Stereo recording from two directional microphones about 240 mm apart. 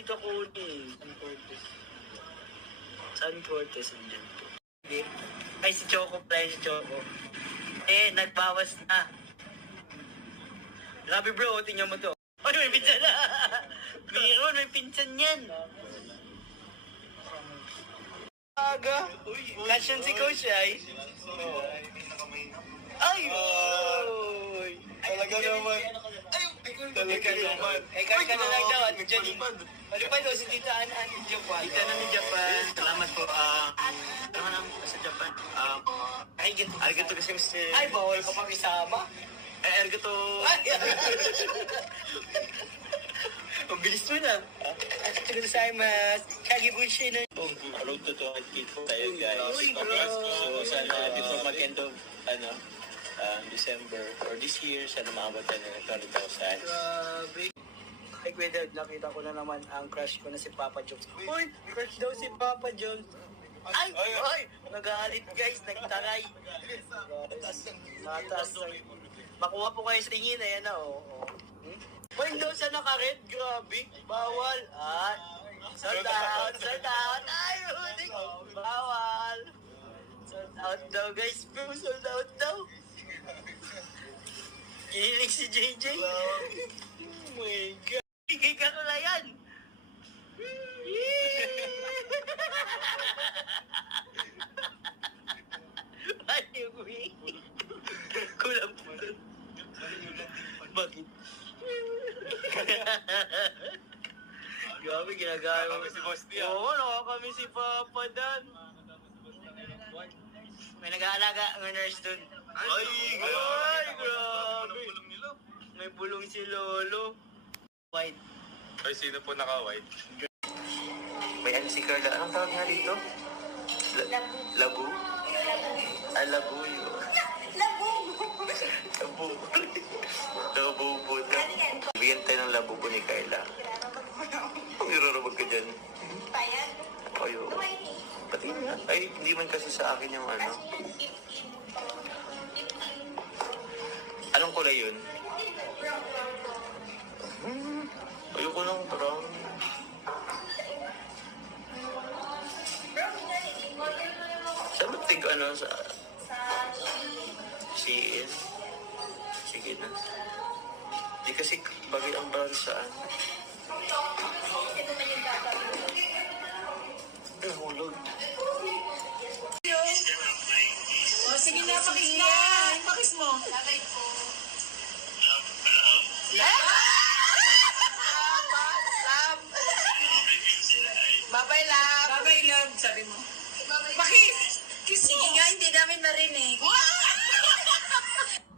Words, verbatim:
Kakuni. San Cortez. San Cortez andyan po. Ay, si Choco pala, si Choco. Eh, nagbawas na. Grabe bro, tingnan mo to. Ay, may pinsan na. Meron, may pinsan yan. Aga. Kasyan si Coach ay. Ay! Oy! Talaga naman. Ay! Talaga naman. Eh, kahit ka na lang daw. Malipad o si Tita Ana ni Japan. Tita na ni Japan. Salamat po. Ano lang sa Japan? Ay, arigato kasi mister. Ay, bawal ka pang isama. Ay, arigato. Mabilis mo na. Arigato gozaimasu. Kagibushi na. Road to two hundred po tayo guys. So, sana before mag-end of, ano, Um, December or this year, sana maabot na ng twenty thousand. Grabe. Ay, Kuya Dad, nakita ko na naman ang crush ko na si Papa Jones. Uy, crush daw si Papa Jones. Ay, ay, ay, nag-aalit guys, nagtaray. Nataas ng... Makuha po kayo sa tingin, ayan na, oo. Oh, oh. Hmm? Uy, daw siya naka-red, grabe. Bawal. Ah, sold out, sold out. Ay, bawal. Sold out daw guys, bro, sold out daw. Kinilig si J J. Oh my God. Higay ka na yan. Ay, uwi. Kulang po doon. Bakit? Grabe, ginagaya mo. Oo, nakakami si Papa Dan. May nag-aalaga ng nurse doon. Ay, ay, grabe. May bulong si Lolo. White. Ay, sino po naka-white? May ano si Carla. Anong tawag nga dito? Labu. Labu? Ah, labu yun. Labu. Labu. Labu po. Bigyan tayo ng labu po ni Carla. Nirarabag ka dyan. Payag? Ayo. Pati nga. Ay, hindi man kasi sa akin yung ano. Anong kulay yun? Hmm. Ayoko lang brown. Saan ba tig ano sa... C N? Sige na. Di kasi bagay ang brown saan. Nahulog. O, sige na, pakis na. Pakis mo. Lagay ko. Love. Love. Babay, love. Babay, love, sabi mo. Pakis. Kiss mo. Sige nga, hindi namin marinig.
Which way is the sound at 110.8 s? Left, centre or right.
Right.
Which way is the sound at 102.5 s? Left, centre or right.
Right.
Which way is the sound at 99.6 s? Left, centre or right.
Right.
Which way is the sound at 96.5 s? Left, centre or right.
Right.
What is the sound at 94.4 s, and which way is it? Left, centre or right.
Snicker, right.